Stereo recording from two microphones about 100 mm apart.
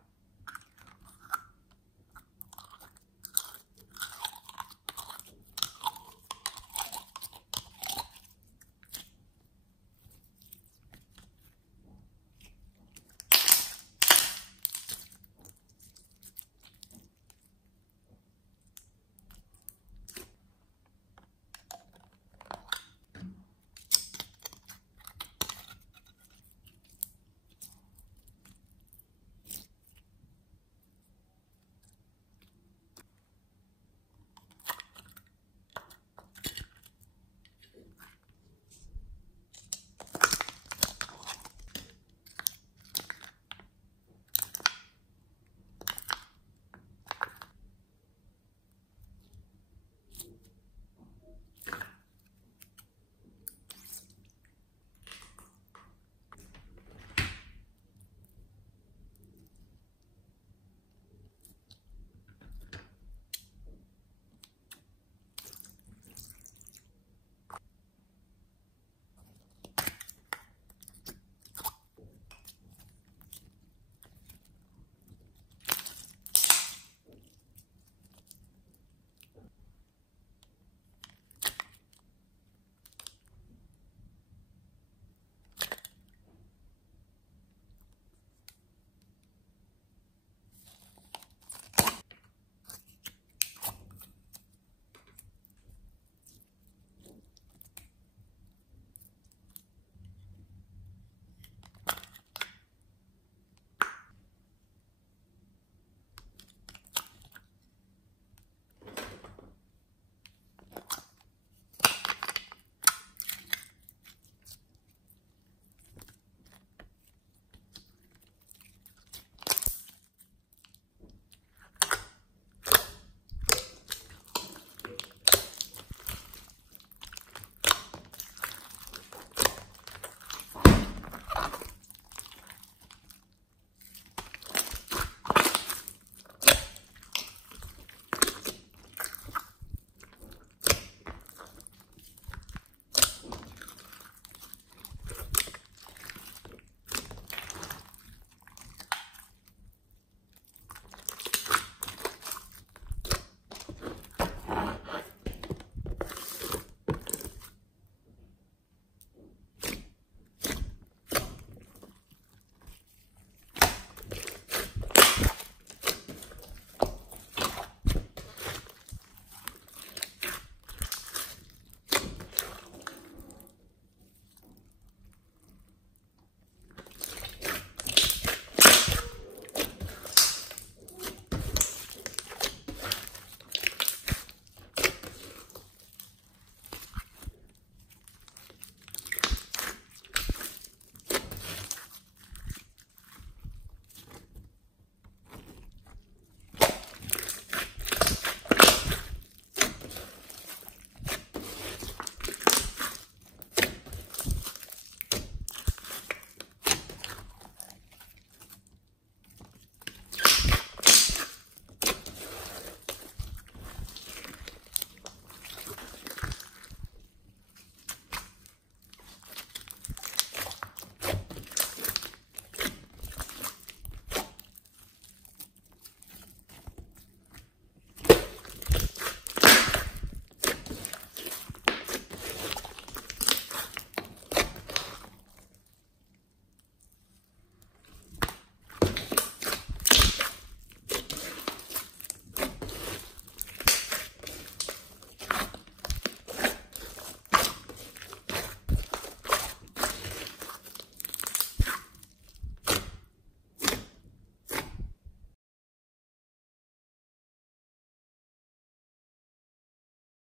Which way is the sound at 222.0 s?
15° right (ahead or behind).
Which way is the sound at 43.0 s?
50° right (ahead or behind).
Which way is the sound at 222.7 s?
Centre (ahead or behind).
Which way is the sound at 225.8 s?
15° left (ahead or behind).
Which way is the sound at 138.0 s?
25° right (ahead or behind).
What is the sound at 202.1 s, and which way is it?
Crumpling, 25° right (ahead or behind).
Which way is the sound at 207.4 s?
20° right (ahead or behind).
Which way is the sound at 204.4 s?
20° right (ahead or behind).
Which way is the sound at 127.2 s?
25° right (ahead or behind).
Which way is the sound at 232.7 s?
Centre (ahead or behind).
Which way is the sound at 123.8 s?
5° left (ahead or behind).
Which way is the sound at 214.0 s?
15° right (ahead or behind).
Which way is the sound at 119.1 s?
35° right (ahead or behind).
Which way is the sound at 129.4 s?
25° right (ahead or behind).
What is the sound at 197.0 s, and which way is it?
Dog, 20° right (ahead or behind).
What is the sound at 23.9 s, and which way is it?
Typing, 45° right (ahead or behind).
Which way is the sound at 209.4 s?
10° right (ahead or behind).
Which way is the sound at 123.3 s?
15° right (ahead or behind).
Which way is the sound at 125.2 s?
25° right (ahead or behind).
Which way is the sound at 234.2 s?
10° right (ahead or behind).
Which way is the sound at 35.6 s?
70° right (ahead or behind).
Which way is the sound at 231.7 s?
25° right (ahead or behind).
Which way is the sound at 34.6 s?
55° right (ahead or behind).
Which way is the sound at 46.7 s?
50° right (ahead or behind).